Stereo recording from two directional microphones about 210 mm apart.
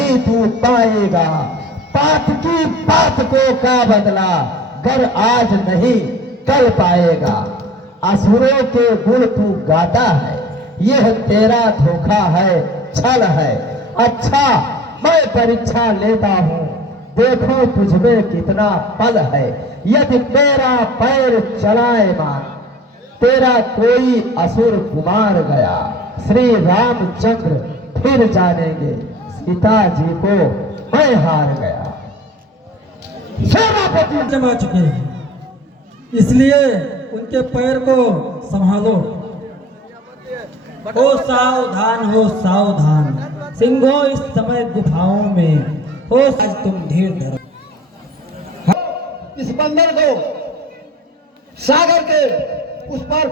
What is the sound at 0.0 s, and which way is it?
A man's voice, 55° right (ahead or behind).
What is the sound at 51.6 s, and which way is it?
A man's voice, 50° right (ahead or behind).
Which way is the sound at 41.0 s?
60° right (ahead or behind).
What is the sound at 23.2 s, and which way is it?
A man's voice, 55° right (ahead or behind).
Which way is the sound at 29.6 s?
55° right (ahead or behind).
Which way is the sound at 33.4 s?
55° right (ahead or behind).